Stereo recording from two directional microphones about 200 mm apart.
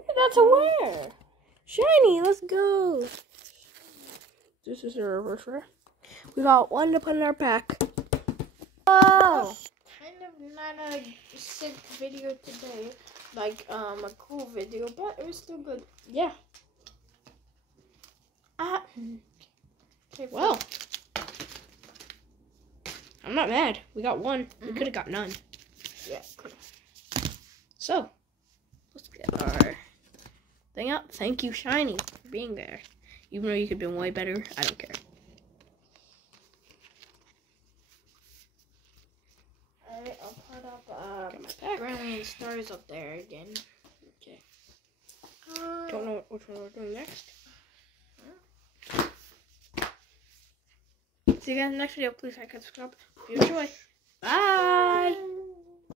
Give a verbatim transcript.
That's a where? Shiny, let's go. This is a reverse rare. We got one to put in our pack. Oh! Kind of not a sick video today. Like, um, a cool video, but it was still good. Yeah. Ah. Okay, well. I'm not mad. We got one. Mm-hmm. We could have got none. Yeah, could have. So, let's get our thing out. Thank you, Shiny, for being there. Even though you could have been way better, I don't care. Alright, I'll put up uh, my Gremlin stars up there again. Okay. Uh, don't know which one we're doing next. Huh? See you guys in the next video. Please like and subscribe if you enjoy. Bye!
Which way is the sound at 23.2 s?
5° left (ahead or behind).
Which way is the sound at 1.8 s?
5° right (ahead or behind).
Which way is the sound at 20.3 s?
5° left (ahead or behind).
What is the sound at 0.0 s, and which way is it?
Speech, 25° right (ahead or behind).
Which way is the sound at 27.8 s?
10° left (ahead or behind).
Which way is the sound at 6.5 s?
15° right (ahead or behind).